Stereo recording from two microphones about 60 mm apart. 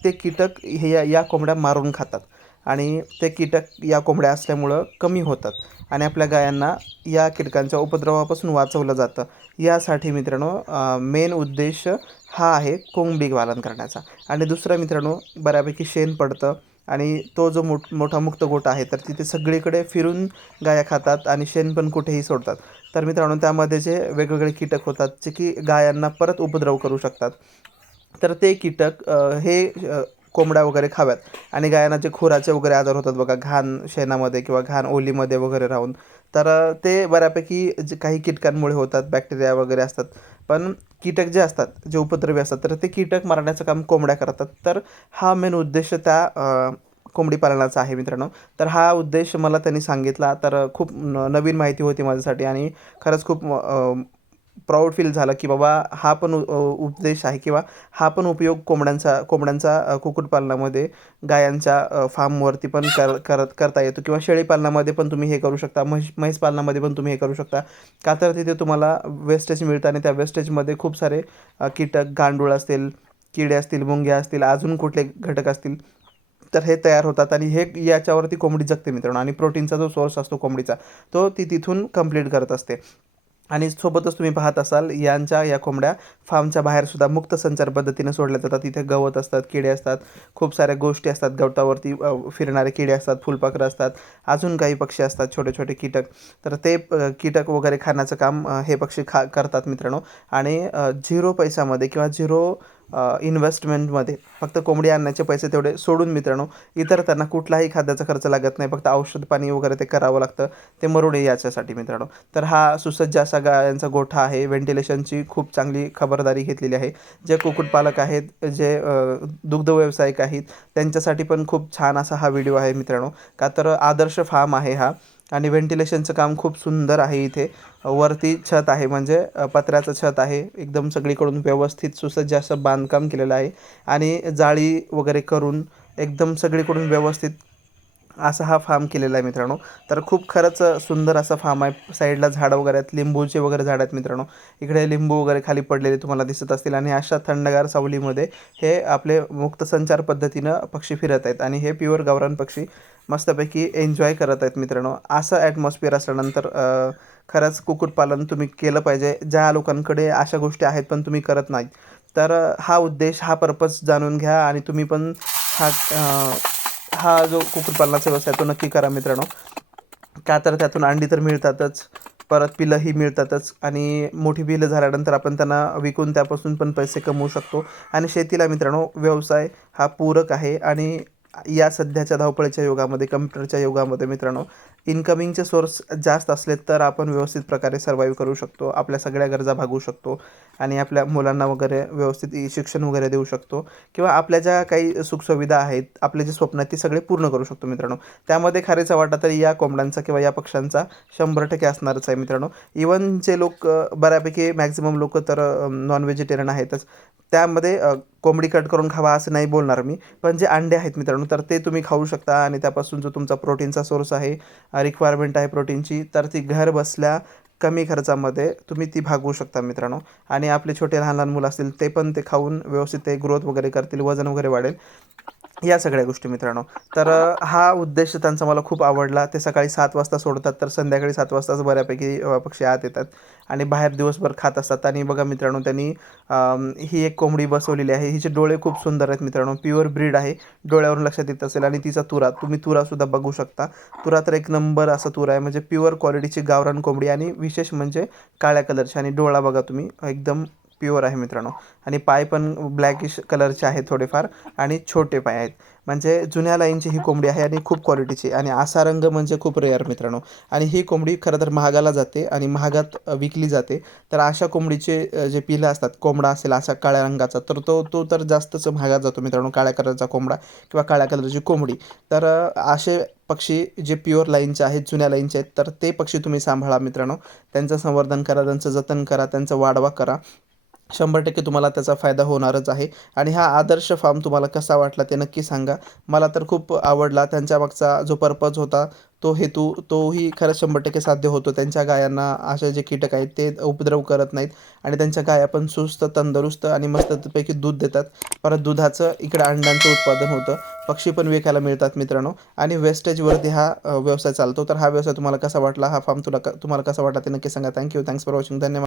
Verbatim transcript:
ते कीटक हे या या कोंबड्या मारून खातात आणि ते कीटक या कोंबड्या असल्यामुळं कमी होतात आणि आपल्या गायांना या कीटकांच्या उपद्रवापासून वाचवलं जातं. यासाठी मित्रांनो मेन उद्देश हा आहे कोंबडी पालन करण्याचा. आणि दुसरा मित्रांनो, बऱ्यापैकी शेण पडतं आणि तो जो मोठ मोठा मुक्त गोठा आहे तर तिथे सगळीकडे फिरून गाया खातात आणि शेण पण कुठेही सोडतात. तर मित्रांनो त्यामध्ये जे वेगवेगळे कीटक होतात जे की गायांना परत उपद्रव करू शकतात, तर ते कीटक हे कोंबड्या वगैरे खाव्यात. आणि गायांना जे खुराचे वगैरे आजार होतात बघा, घाण शेणामध्ये किंवा घाण ओलीमध्ये वगैरे राहून, तर ते बऱ्यापैकी जे काही कीटकांमुळे होतात, बॅक्टेरिया वगैरे असतात. पण कीटक जे असतात, जे उपद्रवी असतात, तर ते कीटक मारण्याचं काम कोंबड्या करतात. तर हा मेन उद्देश त्या कोंबडी पालनाचा आहे मित्रांनो. तर हा उद्देश मला त्यांनी सांगितला, तर खूप नवीन माहिती होती माझ्यासाठी आणि खरंच खूप प्राऊड फील झालं की बाबा हा पण उपदेश आहे किंवा हा पण उपयोग कोंबड्यांचा कोंबड्यांचा कुक्कुटपालनामध्ये गायांच्या फार्मवरती पण कर करत करता येतो किंवा शेळीपालनामध्ये पण तुम्ही हे करू शकता, म्हैस म्हैसपालनामध्ये पण तुम्ही हे करू शकता. का तर तिथे तुम्हाला वेस्टेज मिळतं आणि त्या वेस्टेजमध्ये खूप सारे कीटक, गांडूळ असतील, किडे असतील, मुंग्या असतील, अजून कुठले घटक असतील, तर हे तयार होतात आणि हे याच्यावरती कोंबडी जगते मित्रांनो. आणि प्रोटीनचा जो सोर्स असतो कोंबडीचा तो ती तिथून कंप्लीट करत असते. आणि सोबतच तुम्ही पाहत असाल यांच्या या कोंबड्या फार्मच्या बाहेरसुद्धा मुक्त संचार पद्धतीने सोडल्या जातात. तिथे गवत असतात, किडे असतात, खूप साऱ्या गोष्टी असतात, गवतावरती फिरणारे किडे असतात, फुलपाखरं असतात, अजून काही पक्षी असतात, छोटे छोटे कीटक. तर ते कीटक वगैरे खाण्याचं काम हे पक्षी खा करतात मित्रांनो. आणि झिरो पैशामध्ये किंवा झिरो इन्व्हेस्टमेंटमध्ये फक्त कोंबडी आणण्याचे पैसे तेवढे सोडून मित्रांनो इतर त्यांना कुठलाही खाद्याचा खर्च लागत नाही. फक्त औषध पाणी वगैरे ते करावं लागतं, ते मरू नये याच्यासाठी मित्रांनो. तर हा सुसज्ज असा गायांचा गोठा आहे. व्हेंटिलेशनची खूप चांगली खबरदारी घेतलेली आहे. जे कुक्कुटपालक आहेत, जे दुग्ध व्यावसायिक आहेत, त्यांच्यासाठी पण खूप छान असा हा व्हिडिओ आहे मित्रांनो. का तर आदर्श फार्म आहे हा आणि व्हेंटिलेशनचं काम खूप सुंदर आहे. इथे वरती छत आहे, म्हणजे पत्र्याचं छत आहे, एकदम सगळीकडून व्यवस्थित सुसज्ज असं बांधकाम केलेलं आहे आणि जाळी वगैरे करून एकदम सगळीकडून व्यवस्थित असा हा फार्म केलेला आहे मित्रांनो. तर खूप खरंच सुंदर असा फार्म आहे. साईडला झाडं वगैरे आहेत, लिंबूचे वगैरे झाड आहेत मित्रांनो. इकडे लिंबू वगैरे खाली पडलेले तुम्हाला दिसत असतील आणि अशा थंडगार सावलीमध्ये हे आपले मुक्त संचार पद्धतीनं पक्षी फिरत आहेत आणि हे प्युअर गावरान पक्षी मस्तपैकी एन्जॉय करत आहेत मित्रांनो. असं ॲटमॉस्फिअर असल्यानंतर खरंच कुक्कुटपालन तुम्ही केलं पाहिजे. ज्या लोकांकडे अशा गोष्टी आहेत पण तुम्ही करत नाहीत, तर हा उद्देश, हा पर्पज जाणून घ्या आणि तुम्ही पण हा हा जो कुक्कुटपालनाचा व्यवसाय तो नक्की करा मित्रांनो. का तर त्यातून अंडी तर मिळतातच, परत पिलंही मिळतातच आणि मोठी पिलं झाल्यानंतर आपण त्यांना विकून त्यापासून पण पैसे कमवू शकतो. आणि शेतीला मित्रांनो व्यवसाय हा पूरक आहे. आणि या सध्याच्या धावपळीच्या युगामध्ये, कम्प्युटरच्या युगामध्ये मित्रांनो, इन्कमिंगचे सोर्स जास्त असले तर आपण व्यवस्थित प्रकारे सर्वाईव्ह करू शकतो, आपल्या सगळ्या गरजा भागवू शकतो आणि आपल्या मुलांना वगैरे व्यवस्थित शिक्षण वगैरे देऊ शकतो किंवा आपल्या ज्या काही सुखसुविधा आहेत, आपले जे स्वप्न आहेत ते सगळे पूर्ण करू शकतो मित्रांनो. त्यामध्ये खारीचा वाटा तरी या कोंबड्यांचा किंवा या पक्ष्यांचा शंभर टक्के असणारच आहे मित्रांनो. इवन जे लोक बऱ्यापैकी मॅक्झिमम लोक तर नॉन व्हेजिटेरियन आहेतच, त्यामध्ये कोंबडी कट करून खावा असं नाही बोलणार मी, पण जे अंडे आहेत मित्रांनो तर ते तुम्ही खाऊ शकता आणि त्यापासून जो तुमचा प्रोटीनचा सोर्स आहे, रिक्वायरमेंट आहे प्रोटीनची, तर ती घर बसल्या कमी खर्चामध्ये तुम्ही ती भागवू शकता मित्रांनो. आणि आपले छोटे लहान लहान मुलं असतील ते पण ते खाऊन व्यवस्थित ते ग्रोथ वगैरे करतील, वजन वगैरे वाढेल, या सगळ्या गोष्टी मित्रांनो. तर हा उद्देश त्यांचा मला खूप आवडला. ते सकाळी सात वाजता सोडतात तर संध्याकाळी सात वाजताच बऱ्यापैकी पक्षी आत येतात आणि बाहेर दिवसभर खात असतात. आणि बघा मित्रांनो, त्यांनी ही एक कोंबडी बसवलेली आहे. हिचे डोळे खूप सुंदर आहेत मित्रांनो, प्युअर ब्रीड आहे, डोळ्यावरून लक्षात येत असेल. आणि तिचा तुरा, तुम्ही तुरासुद्धा बघू शकता. तुरा तर एक नंबर असा तुरा आहे, म्हणजे प्युअर क्वालिटीची गावरान कोंबडी आणि विशेष म्हणजे काळ्या कलरची. आणि डोळा बघा तुम्ही, एकदम प्युअर आहे मित्रांनो. आणि पाय पण ब्लॅकिश कलरचे आहेत थोडेफार आणि छोटे पाय आहेत, म्हणजे जुन्या लाईनची ही कोंबडी आहे आणि खूप क्वालिटीची. आणि असा रंग म्हणजे खूप रेअर मित्रांनो. आणि ही कोंबडी खरं तर महागाला जाते आणि महागात विकली जाते. तर अशा कोंबडीचे जे पिलं असतात, कोंबडा असेल अशा काळ्या रंगाचा, तर तो तो तर जास्तच महागात जातो मित्रांनो, काळ्या कलरचा कोंबडा किंवा काळ्या कलरची कोंबडी. तर असे पक्षी जे प्युअर लाईनचे आहेत, जुन्या लाईनचे आहेत, तर ते पक्षी तुम्ही सांभाळा मित्रांनो. त्यांचं संवर्धन करा, त्यांचं जतन करा, त्यांचा वाढवा करा, शंभर टक्के तुम्हाला त्याचा फायदा होणारच आहे. आणि हा आदर्श फार्म तुम्हाला कसा वाटला ते नक्की सांगा. मला तर खूप आवडला. त्यांच्या मागचा जो पर्पज होता, तो हेतू, तोही खरंच शंभर टक्के साध्य होतो. त्यांच्या गायांना असे जे कीटक आहेत ते उपद्रव करत नाहीत आणि त्यांच्या गाया पण सुस्त, तंदुरुस्त आणि मस्तपैकी दूध देतात. परत दुधाचं इकडे अंड्यांचं उत्पादन होतं, पक्षी पण विकायला मिळतात मित्रांनो. आणि वेस्टेजवरती हा व्यवसाय चालतो. तर हा व्यवसाय तुम्हाला कसा वाटला, हा फार्म तुला तुम्हाला कसा वाटला ते नक्की सांगा. थँक्यू, थँक्स फॉर वॉचिंग, धन्यवाद.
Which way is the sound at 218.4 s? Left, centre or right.
Right.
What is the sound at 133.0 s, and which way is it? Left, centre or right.
Speech, right.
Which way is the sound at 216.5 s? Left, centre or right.
Right.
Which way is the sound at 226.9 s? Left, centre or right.
Left.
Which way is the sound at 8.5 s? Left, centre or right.
Right.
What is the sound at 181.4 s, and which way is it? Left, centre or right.
Speech, centre.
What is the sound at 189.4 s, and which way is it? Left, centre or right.
Speech, right.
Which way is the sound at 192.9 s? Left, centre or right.
Right.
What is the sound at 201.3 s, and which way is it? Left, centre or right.
Speech, right.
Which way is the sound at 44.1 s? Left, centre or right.
Right.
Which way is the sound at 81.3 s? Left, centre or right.
Right.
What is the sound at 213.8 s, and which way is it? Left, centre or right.
Speech, right.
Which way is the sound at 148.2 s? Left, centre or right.
Centre.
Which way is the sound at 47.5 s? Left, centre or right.
Right.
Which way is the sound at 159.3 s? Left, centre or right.
Right.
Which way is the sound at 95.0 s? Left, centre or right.
Right.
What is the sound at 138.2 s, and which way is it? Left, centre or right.
Speech, right.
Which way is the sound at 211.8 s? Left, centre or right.
Right.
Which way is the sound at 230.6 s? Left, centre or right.
Right.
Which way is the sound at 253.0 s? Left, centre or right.
Right.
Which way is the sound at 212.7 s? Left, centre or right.
Right.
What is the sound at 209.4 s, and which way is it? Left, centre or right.
Speech, right.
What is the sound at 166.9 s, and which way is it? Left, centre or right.
Speech, right.